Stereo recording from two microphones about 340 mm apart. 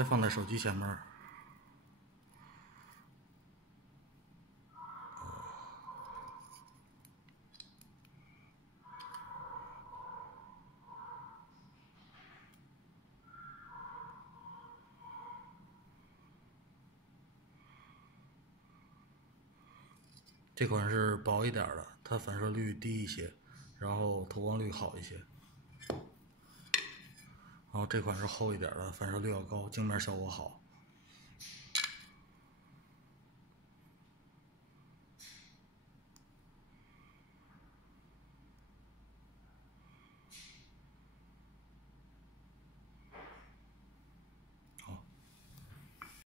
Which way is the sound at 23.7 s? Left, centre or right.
Right.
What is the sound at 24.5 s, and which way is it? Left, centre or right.
Speech, right.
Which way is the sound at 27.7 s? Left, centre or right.
Right.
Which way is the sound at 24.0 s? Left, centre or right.
Right.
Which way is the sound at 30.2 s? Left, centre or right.
Right.